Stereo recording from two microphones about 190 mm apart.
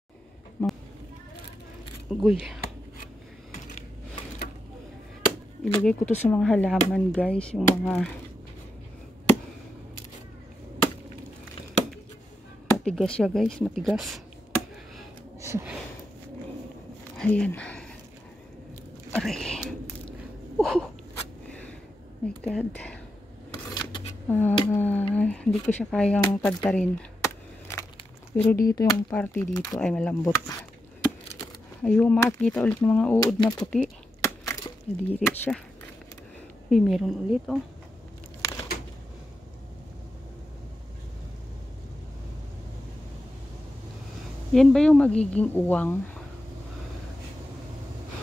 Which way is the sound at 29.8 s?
5° left (ahead or behind).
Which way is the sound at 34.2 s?
15° left (ahead or behind).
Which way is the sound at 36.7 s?
Centre (ahead or behind).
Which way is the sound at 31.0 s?
20° left (ahead or behind).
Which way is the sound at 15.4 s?
15° right (ahead or behind).